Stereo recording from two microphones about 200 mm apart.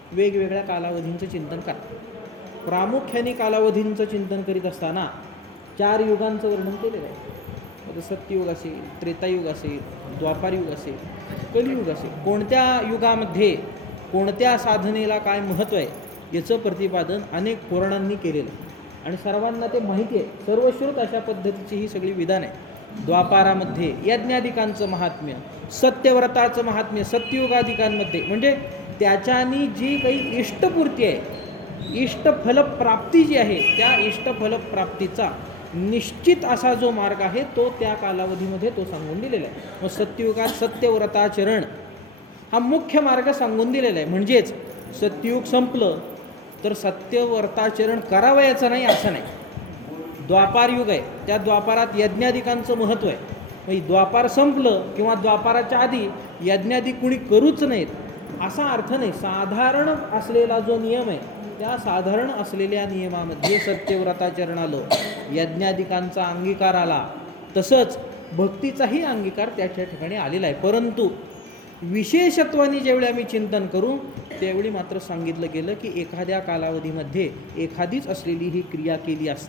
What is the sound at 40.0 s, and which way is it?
Speech, 45° left (ahead or behind).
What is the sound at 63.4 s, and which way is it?
Speech, 20° left (ahead or behind).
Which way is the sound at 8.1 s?
40° left (ahead or behind).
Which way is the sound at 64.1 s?
45° left (ahead or behind).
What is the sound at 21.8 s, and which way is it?
A woman's voice, 45° left (ahead or behind).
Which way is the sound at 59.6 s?
40° left (ahead or behind).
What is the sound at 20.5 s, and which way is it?
A woman's voice, 45° left (ahead or behind).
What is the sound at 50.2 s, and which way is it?
Speech, 45° left (ahead or behind).